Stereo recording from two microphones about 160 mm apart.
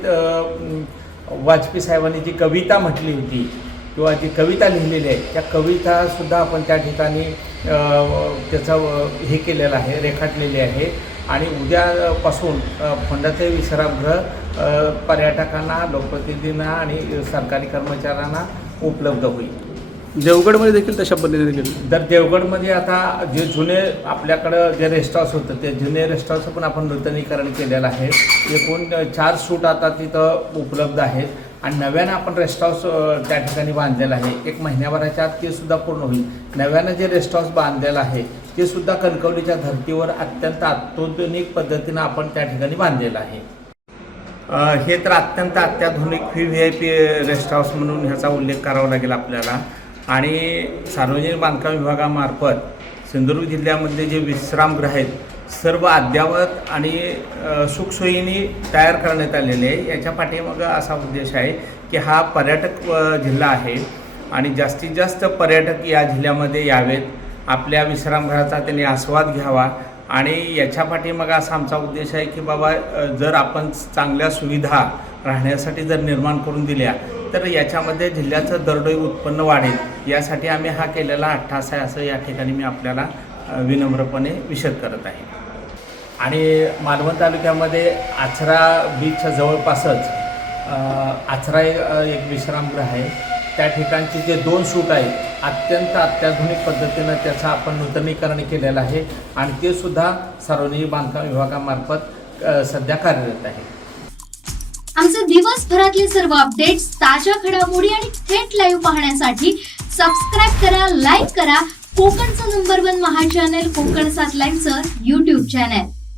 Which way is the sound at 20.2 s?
Centre (ahead or behind).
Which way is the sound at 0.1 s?
20° left (ahead or behind).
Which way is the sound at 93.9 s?
15° left (ahead or behind).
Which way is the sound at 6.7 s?
15° left (ahead or behind).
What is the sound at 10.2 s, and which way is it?
A man's voice, 15° left (ahead or behind).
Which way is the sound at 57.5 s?
20° left (ahead or behind).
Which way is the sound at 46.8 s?
20° right (ahead or behind).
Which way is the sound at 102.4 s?
15° left (ahead or behind).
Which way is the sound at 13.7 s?
15° left (ahead or behind).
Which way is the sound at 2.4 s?
15° left (ahead or behind).